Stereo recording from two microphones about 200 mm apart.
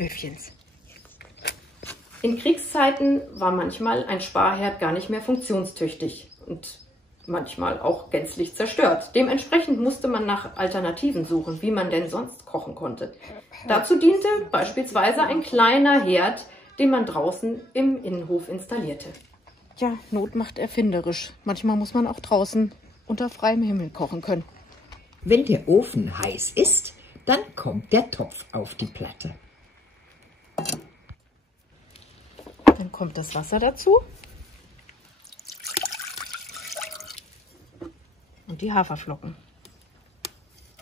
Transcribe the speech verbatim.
Öfchens. In Kriegszeiten war manchmal ein Sparherd gar nicht mehr funktionstüchtig und manchmal auch gänzlich zerstört. Dementsprechend musste man nach Alternativen suchen, wie man denn sonst kochen konnte. Dazu diente beispielsweise ein kleiner Herd, den man draußen im Innenhof installierte. Ja, Not macht erfinderisch. Manchmal muss man auch draußen unter freiem Himmel kochen können. Wenn der Ofen heiß ist, dann kommt der Topf auf die Platte. Dann kommt das Wasser dazu und die Haferflocken.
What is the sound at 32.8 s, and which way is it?
Speech, 45° left (ahead or behind).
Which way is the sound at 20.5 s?
55° left (ahead or behind).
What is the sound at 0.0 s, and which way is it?
Speech, 45° left (ahead or behind).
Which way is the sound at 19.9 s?
50° left (ahead or behind).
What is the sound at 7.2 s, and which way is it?
Speech, 5° left (ahead or behind).